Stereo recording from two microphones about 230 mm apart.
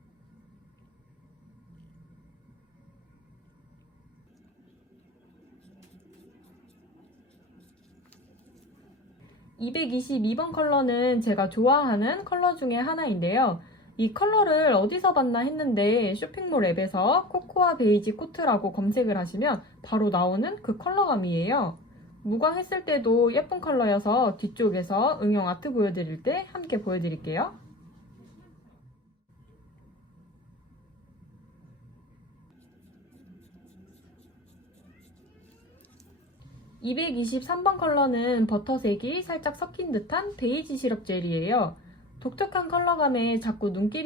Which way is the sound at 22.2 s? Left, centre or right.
Centre.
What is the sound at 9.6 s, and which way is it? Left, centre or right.
A woman's voice, left.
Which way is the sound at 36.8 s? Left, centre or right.
Left.